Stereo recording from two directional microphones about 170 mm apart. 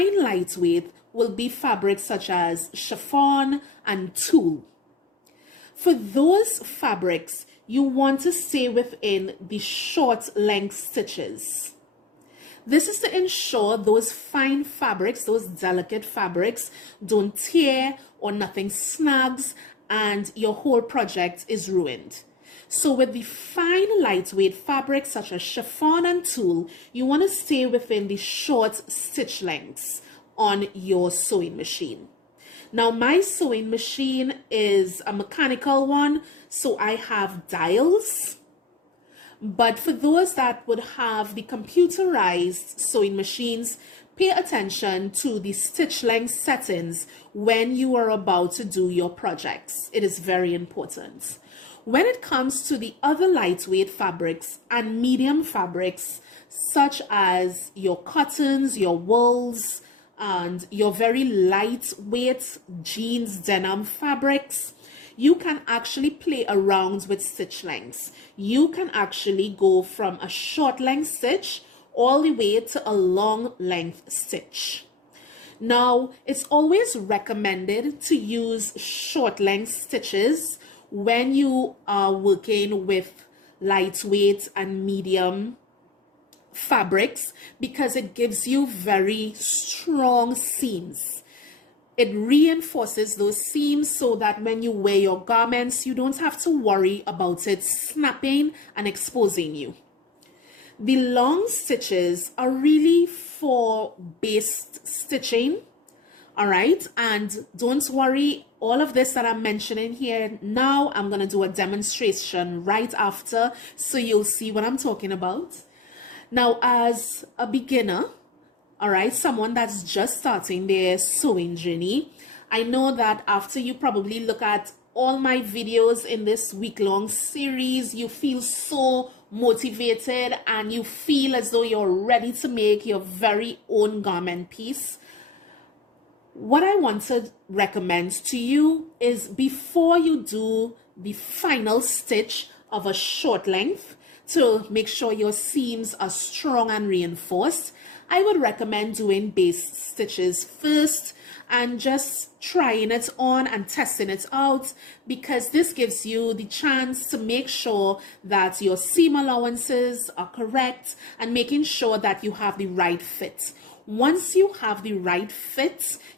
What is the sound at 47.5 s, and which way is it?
A woman's voice, 50° left (ahead or behind).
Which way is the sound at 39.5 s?
50° left (ahead or behind).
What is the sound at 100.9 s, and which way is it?
A woman's voice, 50° left (ahead or behind).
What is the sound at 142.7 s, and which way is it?
A woman's voice, 45° left (ahead or behind).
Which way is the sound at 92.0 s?
50° left (ahead or behind).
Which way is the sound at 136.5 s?
45° left (ahead or behind).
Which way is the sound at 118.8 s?
50° left (ahead or behind).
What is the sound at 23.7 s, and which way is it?
A woman's voice, 50° left (ahead or behind).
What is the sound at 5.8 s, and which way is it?
A woman's voice, 45° left (ahead or behind).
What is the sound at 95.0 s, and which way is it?
A woman's voice, 50° left (ahead or behind).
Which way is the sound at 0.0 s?
50° left (ahead or behind).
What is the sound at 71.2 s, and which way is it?
A woman's voice, 45° left (ahead or behind).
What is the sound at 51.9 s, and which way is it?
A woman's voice, 50° left (ahead or behind).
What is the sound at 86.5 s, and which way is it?
A woman's voice, 50° left (ahead or behind).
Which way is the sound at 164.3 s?
50° left (ahead or behind).